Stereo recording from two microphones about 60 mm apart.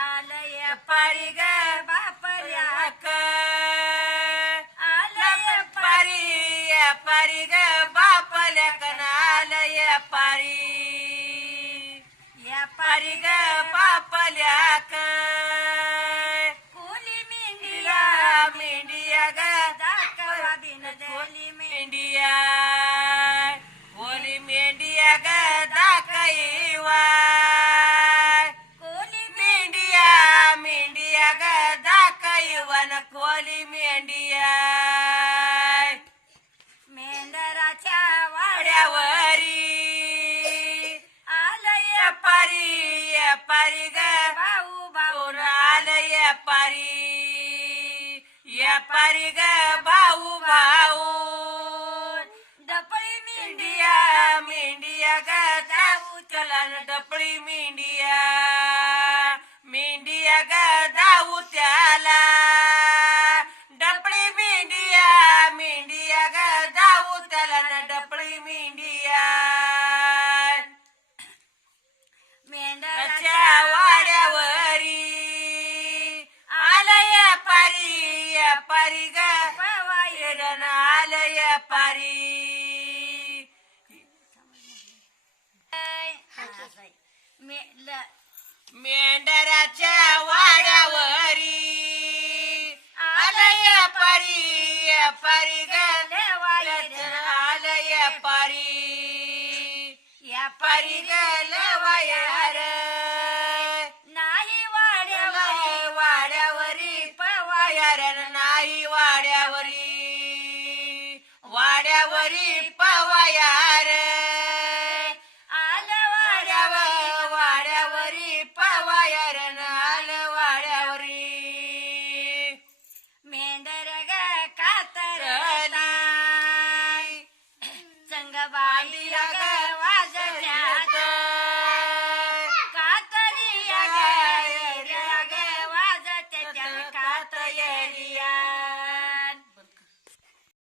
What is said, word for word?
आलय पारी ग बापल्याक आलय पारी पारी ग बापल्याक आलय पारी या पारी ग बापल्याक कोली मेंढिया मेंढिया ग दाखवा दिन कोली मेंढिया कोली मेंढिया ग दाखईवा कोली मेंढिया मेंढिया ग दाखईवा न कोली मेंढिया मेंढराच्या वाड्यावरी आलय पारी पारी ग भाऊ भाऊ आलय पारी या पारी ग भाऊ भाऊ डपळी मेंढिया मेंढिया ग धावू चला डपळी मेंढिया मेंढिया ग धावू त्याला डपळी मेंढिया मेंढिया ग धावू त्याला डपळी मेंढिया मेंढराच्या वाड्यावरी आलय पारी पारी ग पवायडन आलय पारी मेंढराच्या वाड्यावरी आलय पारी पारी ग लेवायडन आलय पारी या पारी ग लेवायर नाही वाड्यावरी वाड्यावरी पवायर नाही वाड्यावरी वाड्यावरी पवायर आल वाड्यावर वाड्यावरी पवायर आल वाड्यावरी मेंढर ग कातरला संग बांधिया ग वाजत्यात कातरिया ग वाजत्यात कातरिया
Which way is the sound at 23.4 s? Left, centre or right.
Centre.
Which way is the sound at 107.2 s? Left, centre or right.
Left.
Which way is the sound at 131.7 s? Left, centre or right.
Centre.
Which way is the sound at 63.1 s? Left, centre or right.
Right.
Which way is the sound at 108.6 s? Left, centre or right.
Right.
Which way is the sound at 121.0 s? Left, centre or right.
Left.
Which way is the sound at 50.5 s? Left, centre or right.
Centre.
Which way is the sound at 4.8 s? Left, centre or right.
Left.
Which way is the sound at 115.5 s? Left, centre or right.
Left.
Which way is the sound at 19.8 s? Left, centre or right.
Left.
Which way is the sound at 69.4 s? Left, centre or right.
Right.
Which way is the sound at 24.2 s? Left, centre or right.
Centre.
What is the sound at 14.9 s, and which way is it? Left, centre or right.
Music, right.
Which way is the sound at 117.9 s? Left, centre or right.
Left.